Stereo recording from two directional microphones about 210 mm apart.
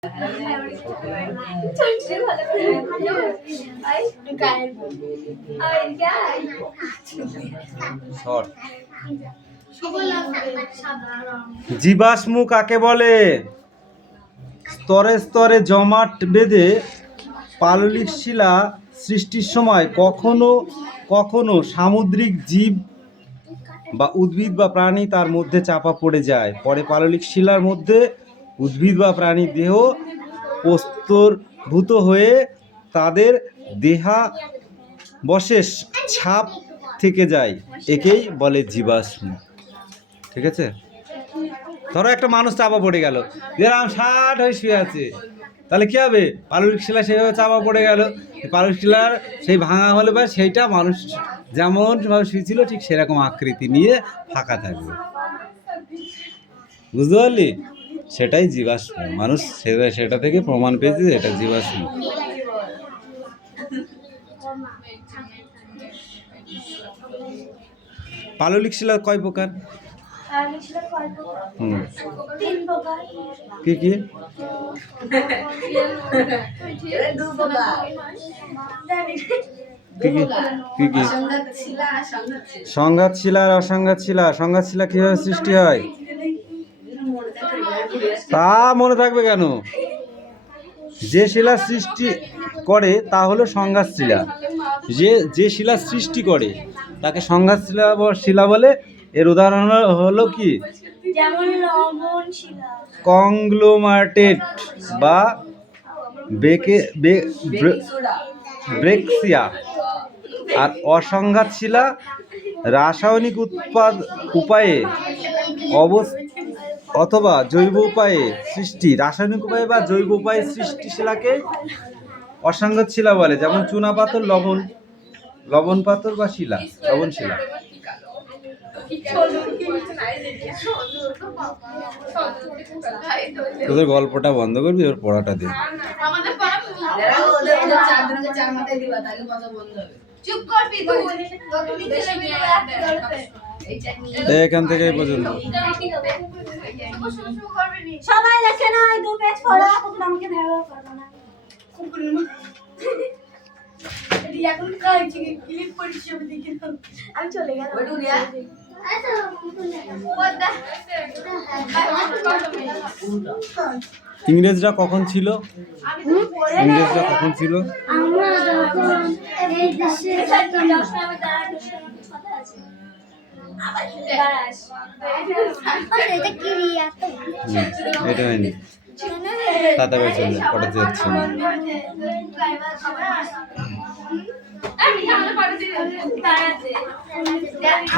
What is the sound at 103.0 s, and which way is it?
Speech, 5° left (ahead or behind).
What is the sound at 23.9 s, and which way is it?
Speech, 25° left (ahead or behind).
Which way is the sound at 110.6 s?
5° left (ahead or behind).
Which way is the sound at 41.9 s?
50° left (ahead or behind).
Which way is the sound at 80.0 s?
40° left (ahead or behind).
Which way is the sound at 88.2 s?
10° left (ahead or behind).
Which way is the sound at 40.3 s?
40° left (ahead or behind).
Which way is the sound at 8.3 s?
25° right (ahead or behind).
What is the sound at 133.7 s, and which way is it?
A man's voice, 30° left (ahead or behind).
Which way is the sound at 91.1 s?
15° left (ahead or behind).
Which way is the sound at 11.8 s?
Centre (ahead or behind).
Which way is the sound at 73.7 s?
35° left (ahead or behind).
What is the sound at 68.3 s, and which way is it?
A man's voice, 40° left (ahead or behind).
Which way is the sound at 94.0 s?
10° left (ahead or behind).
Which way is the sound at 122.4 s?
Centre (ahead or behind).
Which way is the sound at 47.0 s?
45° left (ahead or behind).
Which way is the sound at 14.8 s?
20° left (ahead or behind).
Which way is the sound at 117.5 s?
20° left (ahead or behind).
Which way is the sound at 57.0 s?
30° left (ahead or behind).